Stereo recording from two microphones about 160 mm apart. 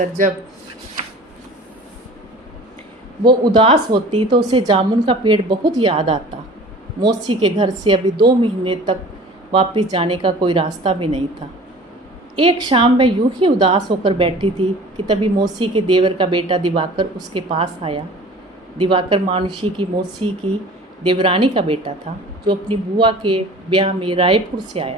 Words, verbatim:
जब वो उदास होती तो उसे जामुन का पेड़ बहुत याद आता। मौसी के घर से अभी दो महीने तक वापस जाने का कोई रास्ता भी नहीं था। एक शाम मैं यूं ही उदास होकर बैठी थी कि तभी मौसी के देवर का बेटा दिवाकर उसके पास आया। दिवाकर मानुषी की मौसी की देवरानी का बेटा था, जो अपनी बुआ के ब्याह में रायपुर से आया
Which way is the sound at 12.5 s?
30° right (ahead or behind).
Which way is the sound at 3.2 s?
30° right (ahead or behind).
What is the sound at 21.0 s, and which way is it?
A woman's voice, 35° right (ahead or behind).